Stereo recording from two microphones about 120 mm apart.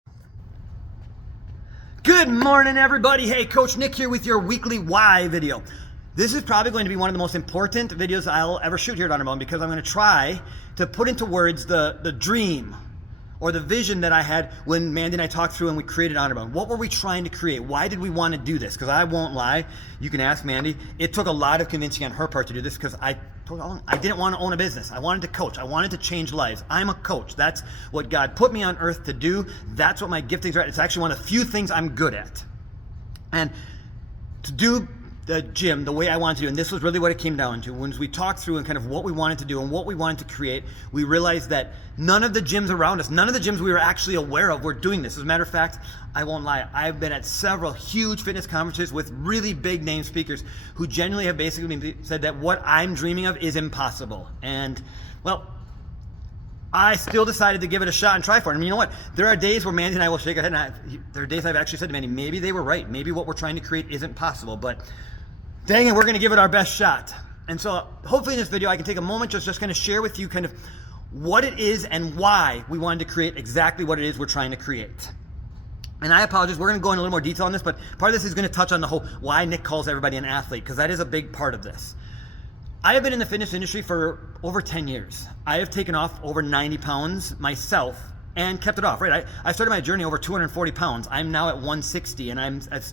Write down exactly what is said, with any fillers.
Good morning, everybody. Hey, Coach Nick here with your weekly why video. This is probably going to be one of the most important videos I'll ever shoot here at Underbone because I'm going to try to put into words the, the dream or the vision that I had when Mandy and I talked through and we created Underbone. What were we trying to create? Why did we want to do this? Because I won't lie, you can ask Mandy. It took a lot of convincing on her part to do this because I I didn't want to own a business. I wanted to coach. I wanted to change lives. I'm a coach. That's what God put me on earth to do. That's what my giftings are. It's actually one of the few things I'm good at. And to do the gym the way I wanted to do, and this was really what it came down to, when we talked through and kind of what we wanted to do and what we wanted to create, we realized that none of the gyms around us, none of the gyms we were actually aware of were doing this. As a matter of fact, I won't lie, I've been at several huge fitness conferences with really big name speakers who genuinely have basically said that what I'm dreaming of is impossible. And, well, I still decided to give it a shot and try for it. I mean, you know what? There are days where Mandy and I will shake our head, and I, there are days I've actually said to Mandy, maybe they were right. Maybe what we're trying to create isn't possible, but dang it, we're going to give it our best shot. And so hopefully in this video, I can take a moment just, just kind of share with you kind of what it is and why we wanted to create exactly what it is we're trying to create. And I apologize, we're going to go into a little more detail on this, but part of this is going to touch on the whole why Nick calls everybody an athlete, because that is a big part of this. I have been in the fitness industry for over ten years. I have taken off over ninety pounds myself and kept it off, right? I, I started my journey over two hundred forty pounds. I'm now at one sixty, and I'm, I've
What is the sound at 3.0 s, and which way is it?
A man's voice, 75° left (ahead or behind).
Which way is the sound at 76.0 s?
55° left (ahead or behind).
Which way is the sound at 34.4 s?
70° left (ahead or behind).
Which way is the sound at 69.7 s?
70° left (ahead or behind).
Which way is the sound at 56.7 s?
65° left (ahead or behind).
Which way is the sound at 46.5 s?
60° left (ahead or behind).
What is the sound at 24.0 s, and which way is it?
A man's voice, 75° left (ahead or behind).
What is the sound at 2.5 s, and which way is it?
A man's voice, 25° left (ahead or behind).